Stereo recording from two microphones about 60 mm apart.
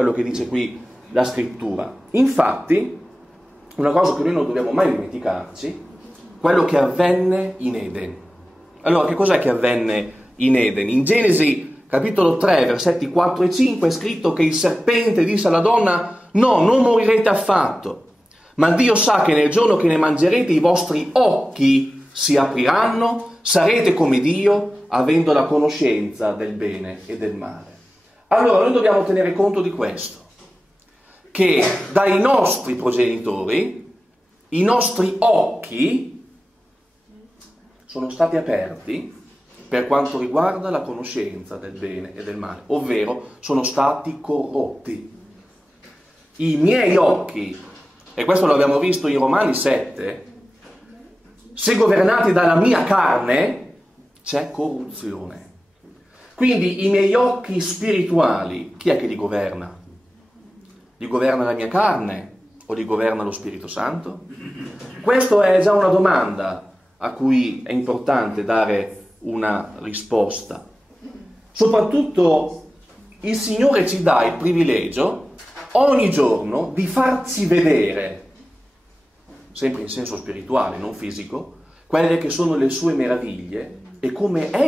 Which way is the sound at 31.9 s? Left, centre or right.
Right.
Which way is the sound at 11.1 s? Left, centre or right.
Right.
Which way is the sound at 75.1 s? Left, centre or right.
Centre.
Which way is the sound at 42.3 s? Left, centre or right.
Centre.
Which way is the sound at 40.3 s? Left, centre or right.
Centre.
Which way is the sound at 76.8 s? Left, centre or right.
Centre.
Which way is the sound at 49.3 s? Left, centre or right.
Right.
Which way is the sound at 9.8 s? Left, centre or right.
Centre.